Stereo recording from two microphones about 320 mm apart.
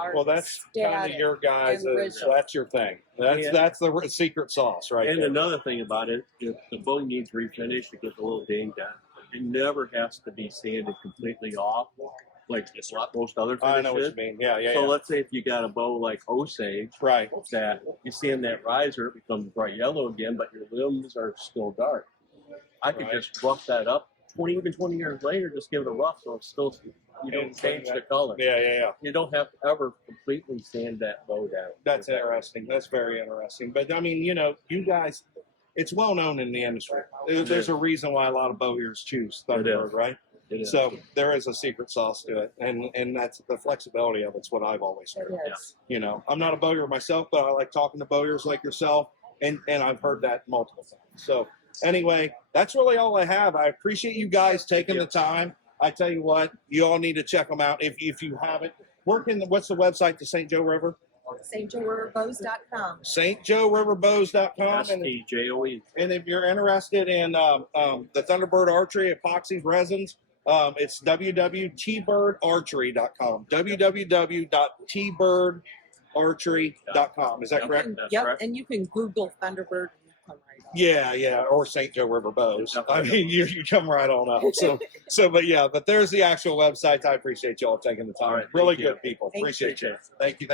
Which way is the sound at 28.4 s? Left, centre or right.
Left.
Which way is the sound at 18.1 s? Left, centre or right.
Centre.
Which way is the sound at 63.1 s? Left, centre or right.
Centre.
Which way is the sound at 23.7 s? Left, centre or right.
Centre.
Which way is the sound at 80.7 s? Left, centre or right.
Centre.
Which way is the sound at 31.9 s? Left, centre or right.
Left.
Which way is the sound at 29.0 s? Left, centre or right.
Centre.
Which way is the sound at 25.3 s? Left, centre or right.
Centre.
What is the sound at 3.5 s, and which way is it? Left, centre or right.
Speech, centre.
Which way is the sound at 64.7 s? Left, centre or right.
Centre.